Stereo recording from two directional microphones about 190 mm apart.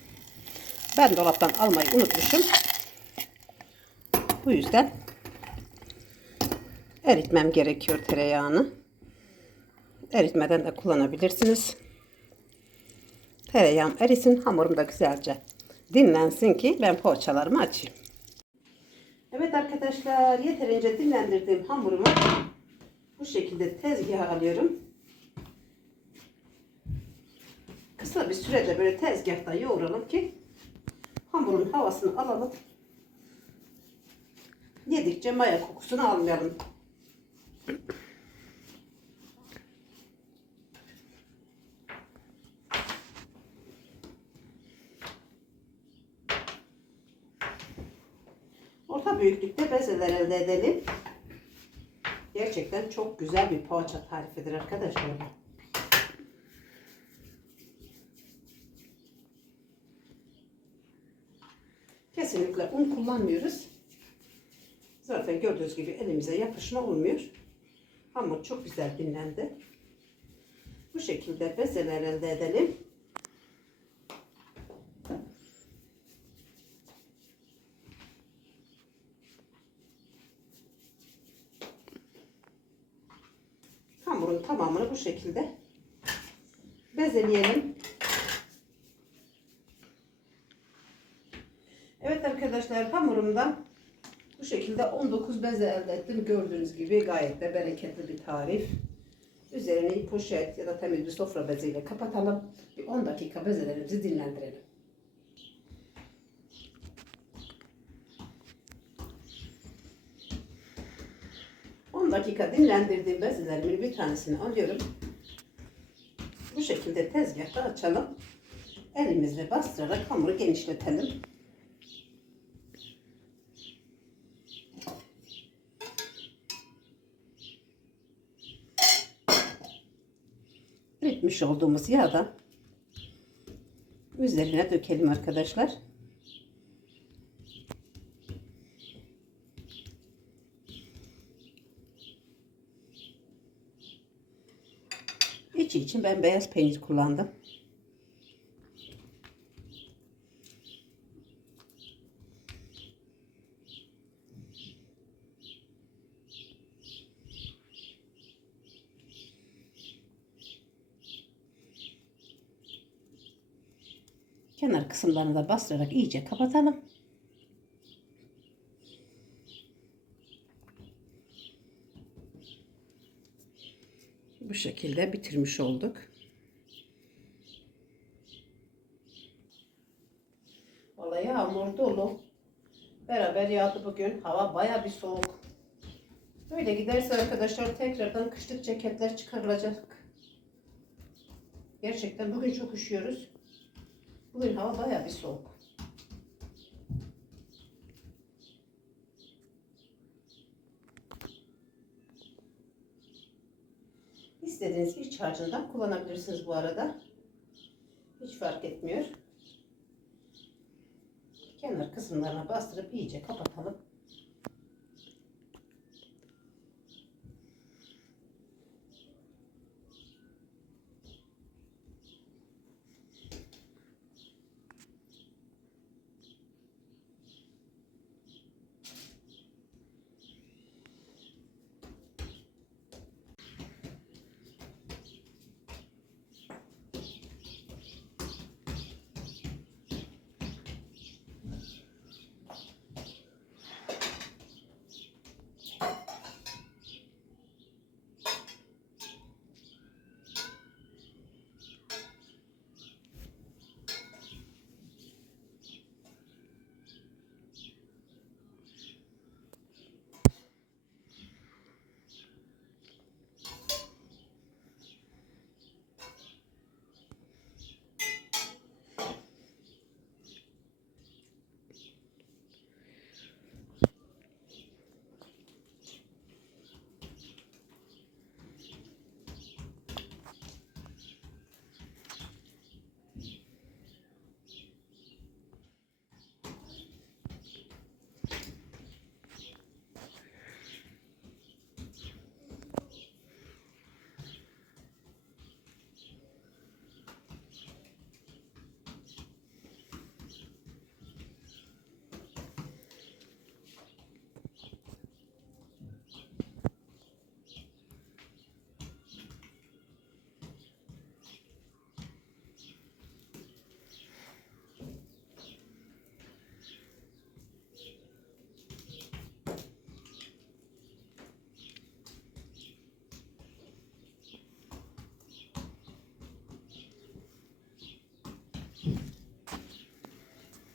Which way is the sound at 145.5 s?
40° right (ahead or behind).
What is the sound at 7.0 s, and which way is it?
Speech, 5° left (ahead or behind).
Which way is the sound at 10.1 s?
Centre (ahead or behind).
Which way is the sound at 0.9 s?
Centre (ahead or behind).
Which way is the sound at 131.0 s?
40° right (ahead or behind).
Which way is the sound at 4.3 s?
Centre (ahead or behind).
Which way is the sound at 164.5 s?
45° right (ahead or behind).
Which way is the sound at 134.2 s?
35° right (ahead or behind).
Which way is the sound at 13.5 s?
5° left (ahead or behind).